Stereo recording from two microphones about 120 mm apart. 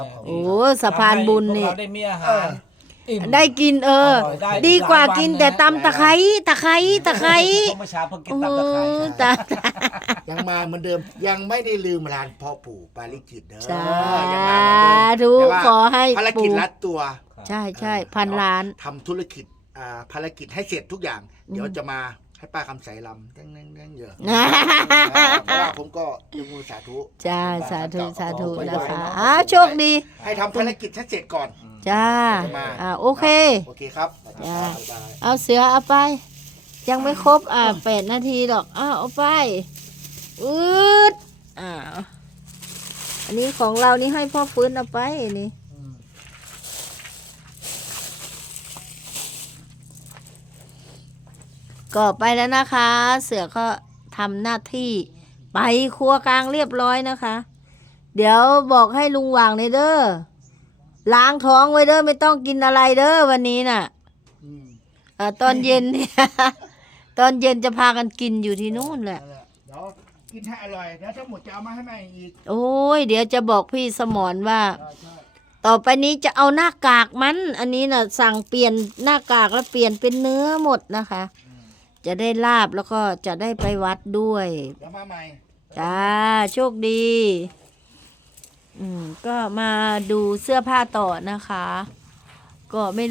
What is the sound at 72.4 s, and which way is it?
Speech, 5° right (ahead or behind).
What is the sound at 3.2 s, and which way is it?
Livestock, 15° right (ahead or behind).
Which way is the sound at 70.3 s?
10° left (ahead or behind).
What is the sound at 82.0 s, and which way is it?
Speech, 5° right (ahead or behind).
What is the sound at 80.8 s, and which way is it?
A woman's voice, 20° right (ahead or behind).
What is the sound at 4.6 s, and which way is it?
Livestock, 15° right (ahead or behind).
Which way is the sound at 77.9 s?
30° right (ahead or behind).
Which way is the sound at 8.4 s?
5° right (ahead or behind).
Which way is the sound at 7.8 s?
20° left (ahead or behind).